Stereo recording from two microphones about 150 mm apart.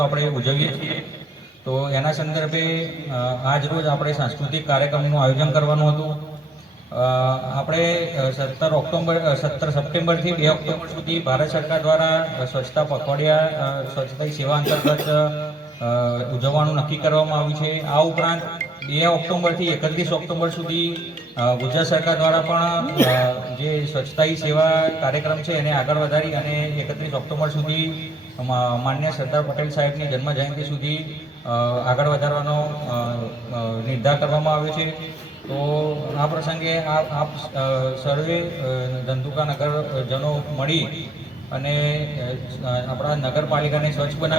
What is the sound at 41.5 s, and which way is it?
A man's voice, 30° left (ahead or behind).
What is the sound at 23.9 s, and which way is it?
A man's voice, 25° left (ahead or behind).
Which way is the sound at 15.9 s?
25° left (ahead or behind).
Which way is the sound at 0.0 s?
20° left (ahead or behind).